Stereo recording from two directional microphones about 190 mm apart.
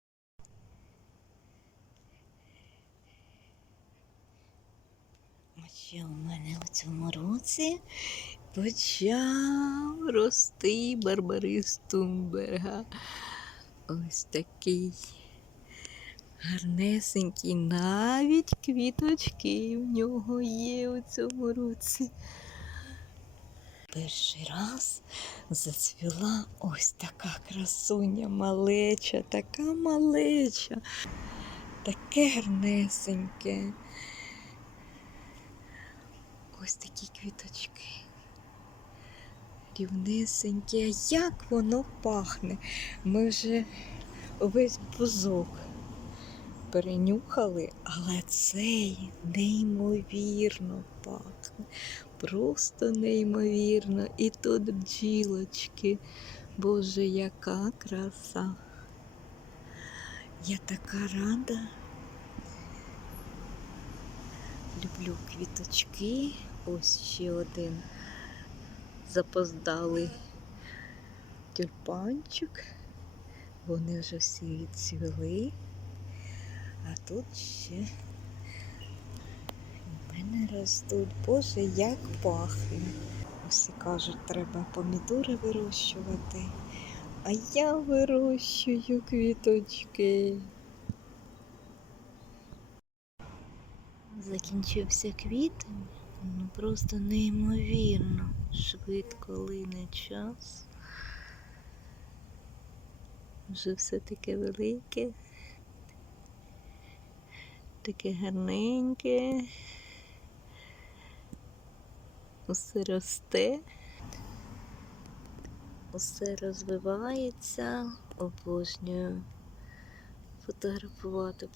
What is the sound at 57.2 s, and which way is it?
Speech, centre (ahead or behind).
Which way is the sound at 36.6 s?
Centre (ahead or behind).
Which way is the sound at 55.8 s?
60° left (ahead or behind).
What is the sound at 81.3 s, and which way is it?
Speech, 35° left (ahead or behind).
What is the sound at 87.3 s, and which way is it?
Female singing, 20° left (ahead or behind).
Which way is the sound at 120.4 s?
Centre (ahead or behind).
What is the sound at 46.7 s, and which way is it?
Speech, centre (ahead or behind).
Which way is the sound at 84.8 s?
45° left (ahead or behind).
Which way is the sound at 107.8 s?
5° right (ahead or behind).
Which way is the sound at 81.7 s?
25° left (ahead or behind).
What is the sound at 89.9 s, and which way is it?
Speech, 20° left (ahead or behind).